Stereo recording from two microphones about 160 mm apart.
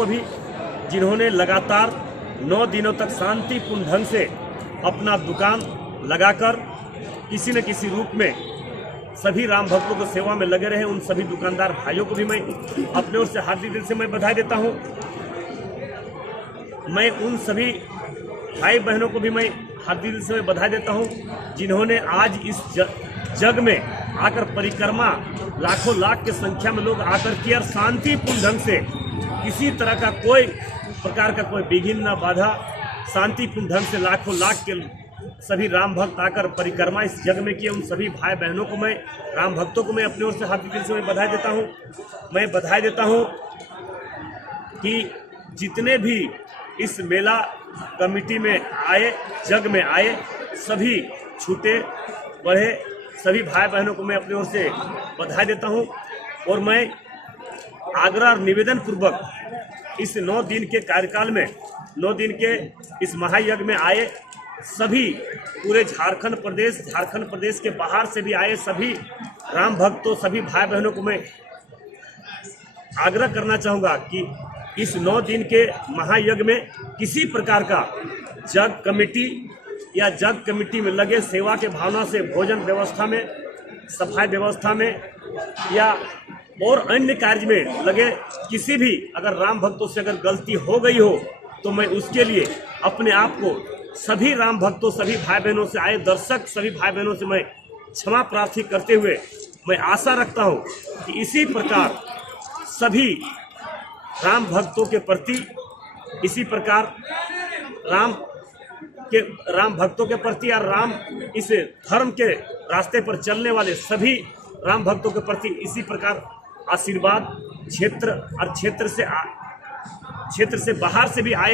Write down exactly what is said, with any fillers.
भी जिन्होंने लगातार नौ दिनों तक शांतिपूर्ण ढंग से अपना दुकान लगाकर किसी न किसी रूप में सभी राम भक्तों को सेवा में लगे रहे, उन सभी दुकानदार भाइयों को भी मैं अपने ओर से हार्दिक दिल से मैं बधाई देता हूं। मैं उन सभी भाई बहनों को भी मैं हार्दिक दिल से मैं बधाई देता हूं जिन्होंने आज इस जग में आकर परिक्रमा लाखों लाख की संख्या में लोग आकर की और शांतिपूर्ण ढंग से किसी तरह का कोई प्रकार का कोई विघ्न न बाधा शांतिपूर्ण ढंग से लाखों लाख के सभी राम भक्त आकर परिक्रमा इस जग में किए। उन सभी भाई बहनों को मैं राम भक्तों को मैं अपनी ओर से हार्दिक दिल से मैं बधाई देता हूं। मैं बधाई देता हूं कि जितने भी इस मेला कमेटी में आए, जग में आए, सभी छूटे बढ़े सभी भाई बहनों को मैं अपनी ओर से बधाई देता हूं। और मैं आग्रह और निवेदन पूर्वक इस नौ दिन के कार्यकाल में, नौ दिन के इस महायज्ञ में आए सभी पूरे झारखंड प्रदेश झारखंड प्रदेश के बाहर से भी आए सभी राम भक्तों, सभी भाई बहनों को मैं आग्रह करना चाहूँगा कि इस नौ दिन के महायज्ञ में किसी प्रकार का जग कमेटी या जग कमेटी में लगे सेवा के भावना से भोजन व्यवस्था में, सफाई व्यवस्था में या और अन्य कार्य में लगे किसी भी अगर राम भक्तों से अगर गलती हो गई हो तो मैं उसके लिए अपने आप को सभी राम भक्तों, सभी भाई बहनों से, आए दर्शक सभी भाई बहनों से मैं क्षमा प्रार्थी करते हुए मैं आशा रखता हूं कि इसी प्रकार सभी राम भक्तों के प्रति, इसी प्रकार राम के राम भक्तों के प्रति और राम इस धर्म के रास्ते पर चलने वाले सभी राम भक्तों के प्रति इसी प्रकार आशीर्वाद क्षेत्र और क्षेत्र से क्षेत्र से बाहर से भी आए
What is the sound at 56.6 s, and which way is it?
A man's voice, 15° right (ahead or behind).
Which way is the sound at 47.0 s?
10° right (ahead or behind).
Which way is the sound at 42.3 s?
10° right (ahead or behind).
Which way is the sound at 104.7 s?
15° right (ahead or behind).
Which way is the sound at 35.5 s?
15° right (ahead or behind).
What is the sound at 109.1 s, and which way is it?
A man's voice, 10° right (ahead or behind).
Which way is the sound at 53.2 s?
15° right (ahead or behind).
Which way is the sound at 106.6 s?
5° right (ahead or behind).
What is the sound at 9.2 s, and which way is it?
A man's voice, 20° right (ahead or behind).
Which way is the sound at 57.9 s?
15° right (ahead or behind).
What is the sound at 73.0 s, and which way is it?
A man's voice, 5° right (ahead or behind).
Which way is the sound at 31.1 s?
20° right (ahead or behind).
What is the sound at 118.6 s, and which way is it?
A man's voice, 90° right.